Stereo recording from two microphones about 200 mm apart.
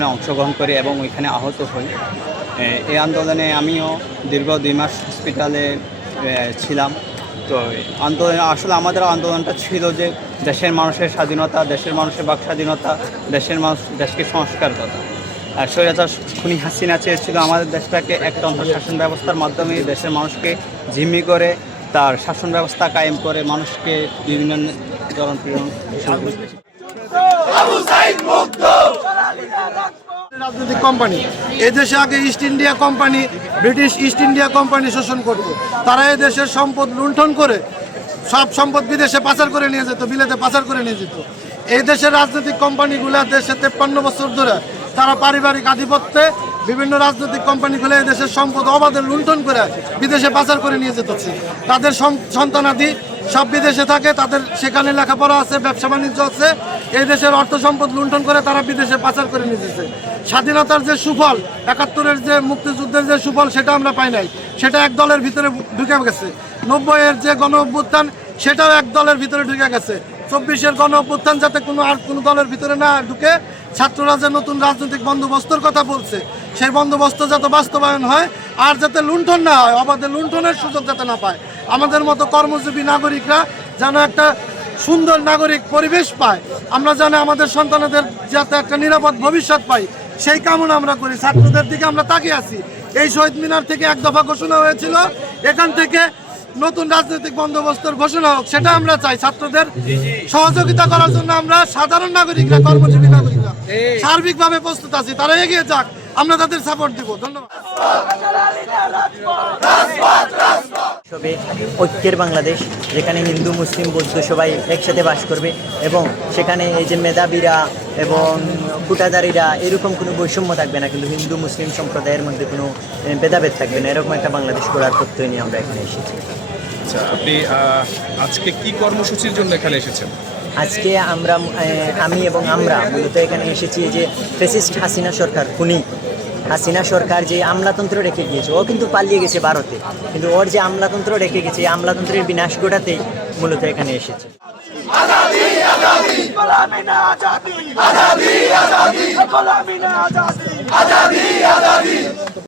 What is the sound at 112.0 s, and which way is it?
A man's voice, 10° right (ahead or behind).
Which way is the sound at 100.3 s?
5° right (ahead or behind).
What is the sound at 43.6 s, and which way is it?
A man's voice, centre (ahead or behind).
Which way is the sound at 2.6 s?
15° right (ahead or behind).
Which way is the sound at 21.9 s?
10° right (ahead or behind).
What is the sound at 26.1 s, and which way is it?
A man's voice, 60° right (ahead or behind).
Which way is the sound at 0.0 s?
15° right (ahead or behind).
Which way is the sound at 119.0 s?
15° right (ahead or behind).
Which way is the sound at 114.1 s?
10° right (ahead or behind).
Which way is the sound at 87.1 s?
5° right (ahead or behind).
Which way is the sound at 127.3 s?
65° right (ahead or behind).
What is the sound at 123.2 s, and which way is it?
A man's voice, 10° right (ahead or behind).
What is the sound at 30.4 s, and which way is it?
A man's voice, 5° left (ahead or behind).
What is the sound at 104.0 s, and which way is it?
A man's voice, 5° right (ahead or behind).